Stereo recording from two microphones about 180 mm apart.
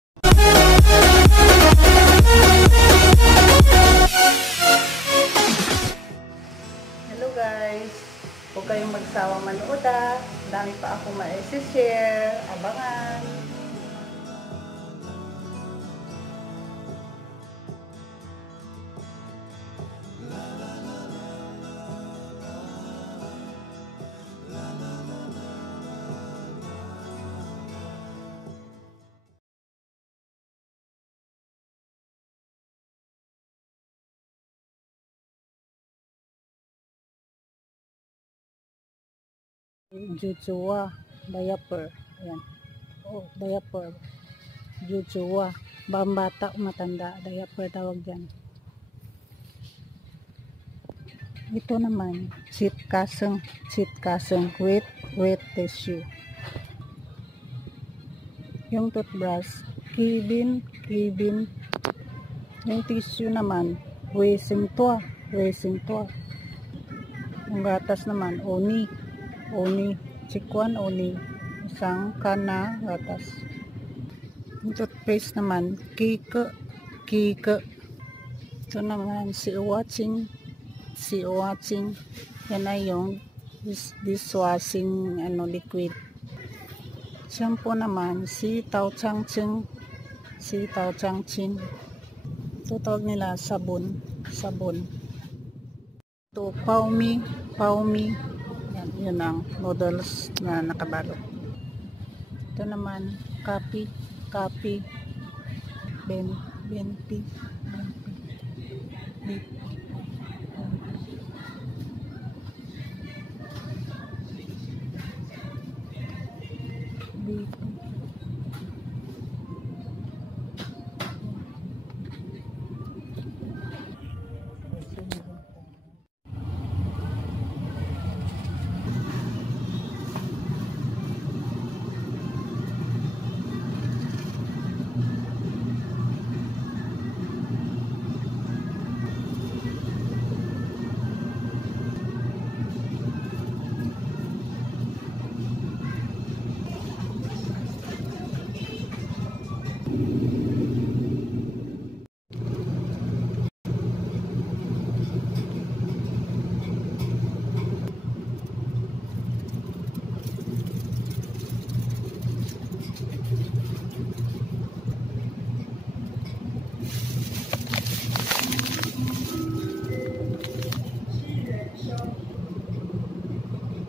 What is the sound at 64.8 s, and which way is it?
Speech, 30° left (ahead or behind).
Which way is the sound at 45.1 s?
30° left (ahead or behind).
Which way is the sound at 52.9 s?
Centre (ahead or behind).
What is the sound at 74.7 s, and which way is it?
Speech, centre (ahead or behind).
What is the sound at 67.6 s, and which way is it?
Speech, centre (ahead or behind).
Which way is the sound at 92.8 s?
Centre (ahead or behind).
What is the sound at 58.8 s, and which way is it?
Speech, 15° left (ahead or behind).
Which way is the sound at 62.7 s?
10° left (ahead or behind).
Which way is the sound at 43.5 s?
25° left (ahead or behind).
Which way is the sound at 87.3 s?
Centre (ahead or behind).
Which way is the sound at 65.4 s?
10° left (ahead or behind).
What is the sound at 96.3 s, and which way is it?
Speech, centre (ahead or behind).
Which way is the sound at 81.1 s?
Centre (ahead or behind).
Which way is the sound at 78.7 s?
Centre (ahead or behind).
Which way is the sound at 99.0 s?
Centre (ahead or behind).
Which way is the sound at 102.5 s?
Centre (ahead or behind).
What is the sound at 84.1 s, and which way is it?
Speech, centre (ahead or behind).